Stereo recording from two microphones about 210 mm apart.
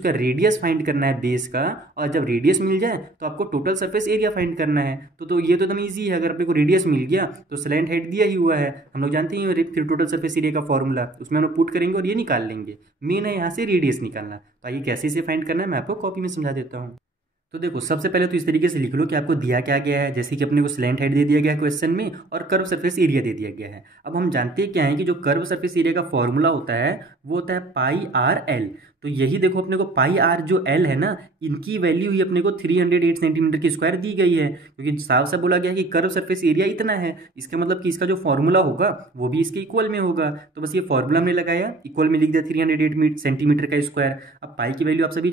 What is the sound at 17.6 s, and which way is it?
Speech, 45° right (ahead or behind).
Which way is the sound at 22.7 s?
40° right (ahead or behind).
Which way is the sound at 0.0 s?
45° right (ahead or behind).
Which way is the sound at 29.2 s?
50° right (ahead or behind).